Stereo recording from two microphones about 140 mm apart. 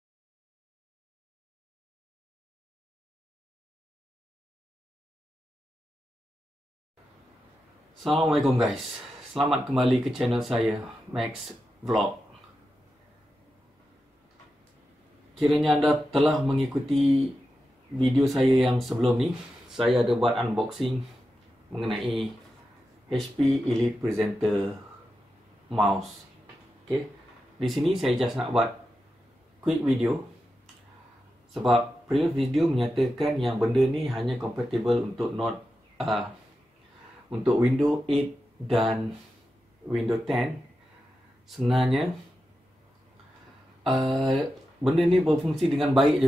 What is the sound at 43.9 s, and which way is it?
Speech, centre (ahead or behind).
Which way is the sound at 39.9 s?
Centre (ahead or behind).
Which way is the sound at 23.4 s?
Centre (ahead or behind).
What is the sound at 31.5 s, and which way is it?
Speech, centre (ahead or behind).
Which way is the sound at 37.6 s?
Centre (ahead or behind).